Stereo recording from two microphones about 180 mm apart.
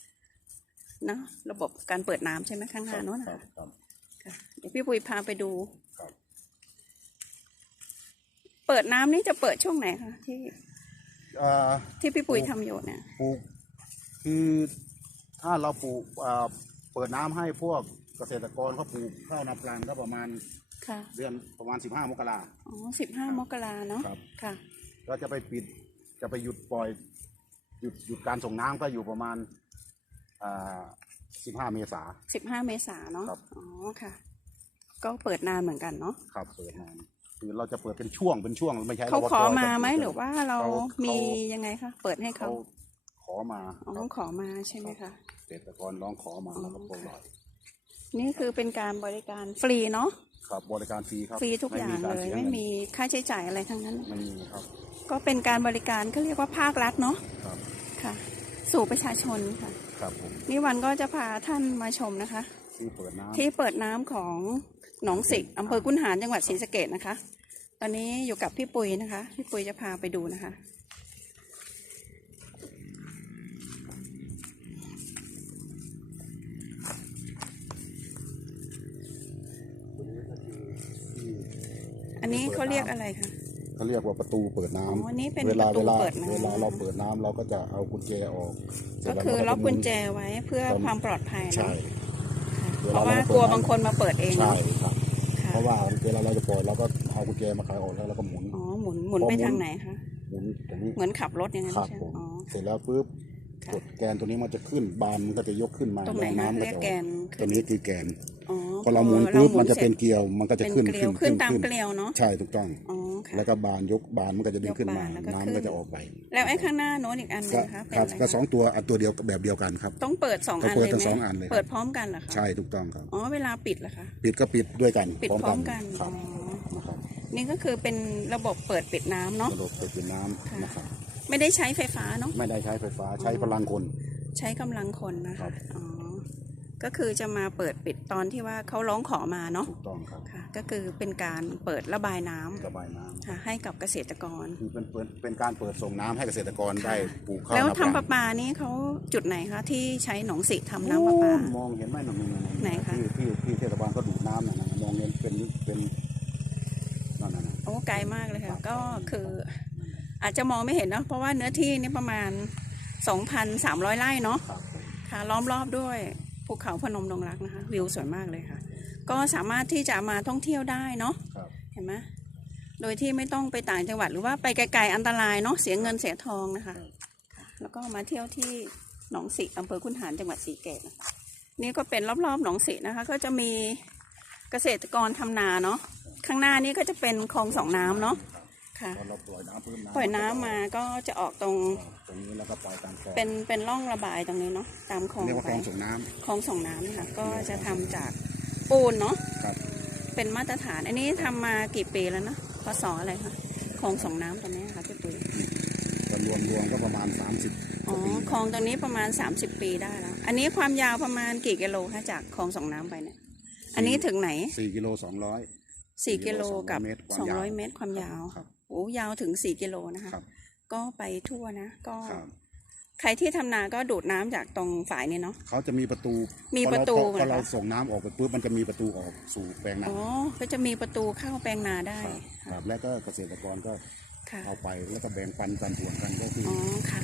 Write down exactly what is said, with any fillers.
เนาะระบบการเปิดน้ำใช่ไหมข้างหน้าโน้นค่ะเดี๋ยวพี่ปุยพาไปดูเปิดน้ำนี่จะเปิดช่วงไหนคะที่ที่พี่ปุยทำอยู่เนี่ยปลูกคือถ้าเราปลูกเปิดน้ำให้พวกเกษตรกรเขาปลูกข้าวนาปลังก็ประมาณเดือนประมาณสิบห้ามกราอ๋อสิบห้ามกราเนาะค่ะเราจะไปปิดจะไปหยุดปล่อยหยุดหยุดการส่งน้ำก็อยู่ประมาณสิบห้าเมษาสิบห้าเมษาเนาะอ๋อค่ะก็เปิดนานเหมือนกันเนาะครับเปิดนานคือเราจะเปิดเป็นช่วงเป็นช่วงไม่ใช่เขาขอมาไหมหรือว่าเรามียังไงคะเปิดให้เขาขอมาต้องขอมาใช่ไหมคะเกษตรกรร้องขอมาแล้วก็ปล่อยนี่คือเป็นการบริการฟรีเนาะครับบริการฟรีครับฟรีทุกอย่างเลยไม่มีค่าใช้จ่ายอะไรทั้งนั้นไม่มีครับก็เป็นการบริการก็เรียกว่าภาครัฐเนาะครับค่ะสู่ประชาชนค่ะครับผมนี่วันก็จะพาท่านมาชมนะคะที่เปิดน้ำที่เปิดน้ำของหนองสิกอำเภอกุนหารจังหวัดศรีสะเกษนะคะตอนนี้อยู่กับพี่ปุยนะคะพี่ปุยจะพาไปดูนะคะอันนี้เขาเรียกอะไรคะเขาเรียกว่าประตูเปิดน้ำอันนี้เป็นประตูเปิดน้ำเวลาเราเปิดน้ำเราก็จะเอากุญแจออกก็คือล็อกกุญแจไว้เพื่อความปลอดภัยใช่เพราะว่ากลัวบางคนมาเปิดเองใช่ครับเพราะว่าเวลาเราจะปล่อยเราก็เอากุญแจมาคลายออกแล้วเราก็หมุนอ๋อหมุนหมุนไปทางไหนคะหมุนตรงนี้เหมือนขับรถอย่างนั้นใช่ไหมอ๋อเสร็จแล้วปุ๊บกดแกนตัวนี้มันจะขึ้นบานมันก็จะยกขึ้นมาตรงไหนนะเรียกแกนตัวนี้คือแกนพอเราหมุนปุ๊บมันจะเป็นเกลียวมันก็จะขึ้นขึ้นขึ้นตามเกลียวเนาะใช่ถูกต้องแล้วก็บานยกบานมันก็จะดึงขึ้นมาน้ำก็จะออกไปแล้วไอ้ข้างหน้าโน้นอีกอันนึงคะครับก็สองตัวอันตัวเดียวแบบเดียวกันครับต้องเปิดสองอันเลยไหมเปิดทั้งสองอันเลยเปิดพร้อมกันเหรอคะใช่ถูกต้องครับอ๋อเวลาปิดเหรอคะปิดก็ปิดด้วยกันปิดพร้อมกันอ๋อนี่ก็คือเป็นระบบเปิดปิดน้ำเนาะระบบเปิดปิดน้ำนะครับไม่ได้ใช้ไฟฟ้าเนาะไม่ได้ใช้ไฟฟ้าใช้พลังคนใช้กำลังคนนะคะอ๋อก็คือจะมาเปิดปิดตอนที่ว่าเขาร้องขอมาเนาะถูกต้องครับค่ะก็คือเป็นการเปิดระบายน้ำระบายน้ำค่ะให้กับเกษตรกรคือเป็นเป็นการเปิดส่งน้ำให้เกษตรกรได้ปลูกข้าวแล้วทำประปานี้เขาจุดไหนคะที่ใช้หนองสิทำน้ำประปามองเห็นไหมหนองไหนคะที่ที่ที่เทศบาลก็ดูดน้ำนะมองเห็นเป็นเป็นนั่นน่ะโอ้ไกลมากเลยค่ะก็คืออาจจะมองไม่เห็นเนาะเพราะว่าเนื้อที่นี่ประมาณ สองพันสามร้อย ไร่เนาะค่ะล้อมรอบด้วยภูเขาพนมดงรักนะคะวิวสวยมากเลยค่ะก็สามารถที่จะมาท่องเที่ยวได้เนาะเห็นไหมโดยที่ไม่ต้องไปต่างจังหวัดหรือว่าไปไกลๆอันตรายเนาะเสียเงินเสียทองนะคะแล้วก็มาเที่ยวที่หนองสิอำเภอคุนหารจังหวัดศรีสะเกษนะคะนี่ก็เป็นรอบๆหนองสินะคะก็จะมีเกษตรกรทำนาเนาะข้างหน้านี้ก็จะเป็นคลองสองน้ำเนาะค่ะปล่อยน้ำมาก็จะออกตรงตรงนี้แล้วก็ปล่อยตามคลองเป็นเป็นร่องระบายตรงนี้เนาะตามคลองเรียกว่าคลองส่งน้ำคลองส่งน้ำค่ะก็จะทำจากปูนเนาะเป็นมาตรฐานอันนี้ทำมากี่ปีแล้วนะพศอะไรคะคลองส่งน้ำตรงนี้ค่ะพี่ปุ้ยรวมรวมก็ประมาณสามสิบอ๋อคลองตรงนี้ประมาณสามสิบปีได้แล้วอันนี้ความยาวประมาณกี่กิโลคะจากคลองส่งน้ำไปเนี่ยอันนี้ถึงไหนสี่กิโลสองร้อยสี่กิโลกับสองร้อยเมตรความยาวโอ้ยาวถึงสี่กิโลนะคะก็ไปทั่วนะก็ใครที่ทำนาก็ดูดน้ำจากตรงฝายนี่เนาะเขาจะมีประตูมีประตูพอเราส่งน้ำออกไปปุ๊บมันจะมีประตูออกสู่แปลงนาอ๋อก็จะมีประตูเข้าแปลงนาได้ครับแล้วก็เกษตรกรก็เอาไปแล้วก็แบ่งปันกันส่วนกันก็คืออ๋อค่ะ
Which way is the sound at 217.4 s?
Centre (ahead or behind).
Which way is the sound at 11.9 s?
10° left (ahead or behind).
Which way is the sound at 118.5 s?
65° right (ahead or behind).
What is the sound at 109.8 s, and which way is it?
Speech, 50° right (ahead or behind).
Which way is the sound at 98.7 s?
5° left (ahead or behind).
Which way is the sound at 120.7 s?
65° right (ahead or behind).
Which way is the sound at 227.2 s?
65° right (ahead or behind).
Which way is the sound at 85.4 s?
40° right (ahead or behind).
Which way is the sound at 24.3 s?
10° left (ahead or behind).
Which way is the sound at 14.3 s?
15° left (ahead or behind).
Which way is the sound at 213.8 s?
Centre (ahead or behind).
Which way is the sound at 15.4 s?
Centre (ahead or behind).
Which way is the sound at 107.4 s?
45° right (ahead or behind).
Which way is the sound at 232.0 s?
55° right (ahead or behind).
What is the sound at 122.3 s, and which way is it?
A man's voice, 70° right (ahead or behind).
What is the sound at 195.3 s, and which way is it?
Speech, 60° right (ahead or behind).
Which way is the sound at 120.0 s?
Centre (ahead or behind).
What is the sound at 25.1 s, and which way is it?
Speech, 15° right (ahead or behind).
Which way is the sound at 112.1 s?
55° right (ahead or behind).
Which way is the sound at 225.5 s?
60° right (ahead or behind).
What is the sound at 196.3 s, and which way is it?
Speech, centre (ahead or behind).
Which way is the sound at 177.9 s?
5° right (ahead or behind).